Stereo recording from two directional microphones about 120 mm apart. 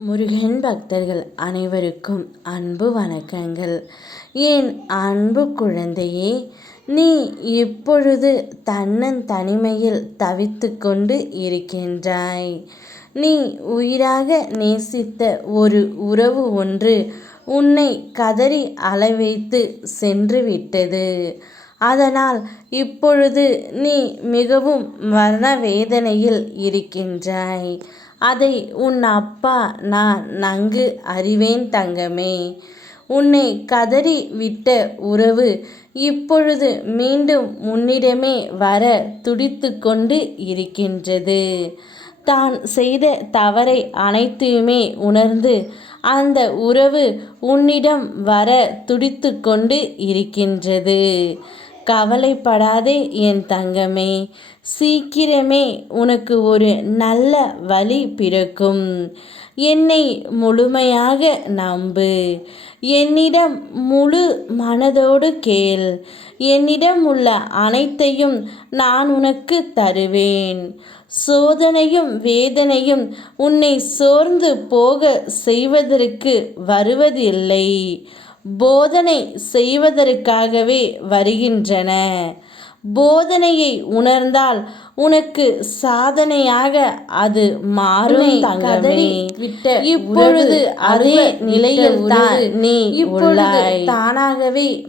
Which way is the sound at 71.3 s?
45° left (ahead or behind).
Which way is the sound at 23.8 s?
25° left (ahead or behind).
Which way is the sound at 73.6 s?
50° left (ahead or behind).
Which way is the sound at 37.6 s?
15° left (ahead or behind).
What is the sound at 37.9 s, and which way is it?
A woman's voice, 30° left (ahead or behind).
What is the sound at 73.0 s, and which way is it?
Speech, 30° left (ahead or behind).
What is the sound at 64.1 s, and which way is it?
A woman's voice, 45° left (ahead or behind).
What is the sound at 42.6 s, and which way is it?
A woman's voice, 90° left.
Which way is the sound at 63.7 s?
30° left (ahead or behind).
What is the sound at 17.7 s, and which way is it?
A woman's voice, 30° left (ahead or behind).